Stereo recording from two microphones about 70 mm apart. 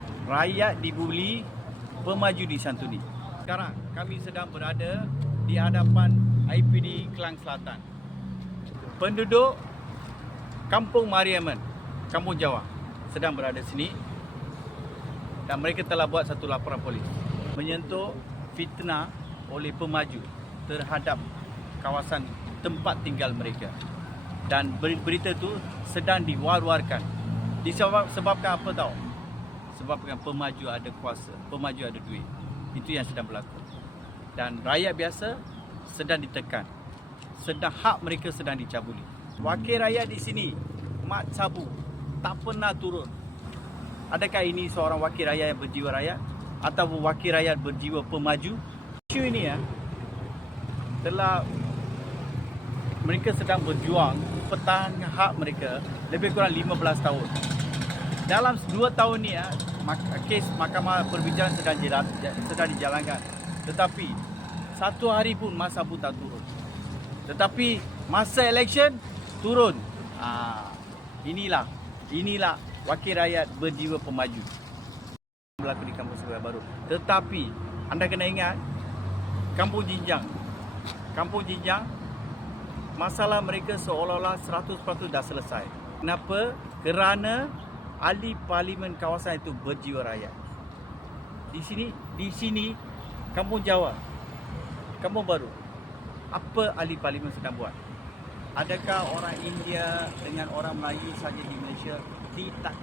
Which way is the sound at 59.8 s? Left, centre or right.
Right.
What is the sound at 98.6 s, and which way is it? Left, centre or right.
Speech, right.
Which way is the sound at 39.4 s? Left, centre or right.
Right.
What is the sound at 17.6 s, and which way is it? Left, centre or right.
Speech, right.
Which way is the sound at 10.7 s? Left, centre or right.
Right.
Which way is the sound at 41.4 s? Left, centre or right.
Right.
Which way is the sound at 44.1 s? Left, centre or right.
Right.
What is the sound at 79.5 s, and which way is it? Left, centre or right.
Speech, right.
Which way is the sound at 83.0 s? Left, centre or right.
Right.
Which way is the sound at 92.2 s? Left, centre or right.
Centre.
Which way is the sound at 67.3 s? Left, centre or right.
Right.